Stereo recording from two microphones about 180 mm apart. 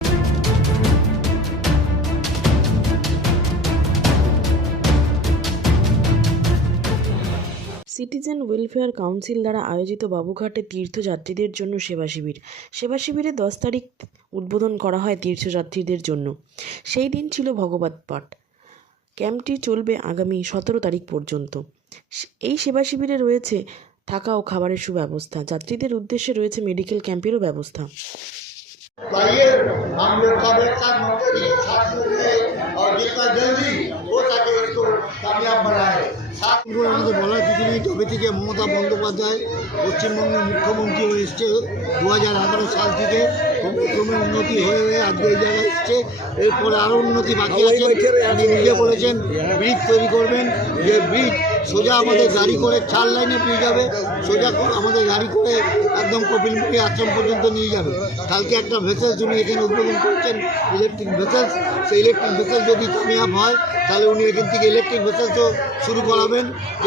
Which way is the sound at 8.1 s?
35° right (ahead or behind).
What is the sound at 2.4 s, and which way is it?
Music, centre (ahead or behind).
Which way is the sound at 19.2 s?
35° right (ahead or behind).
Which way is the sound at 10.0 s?
45° right (ahead or behind).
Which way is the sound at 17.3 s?
45° right (ahead or behind).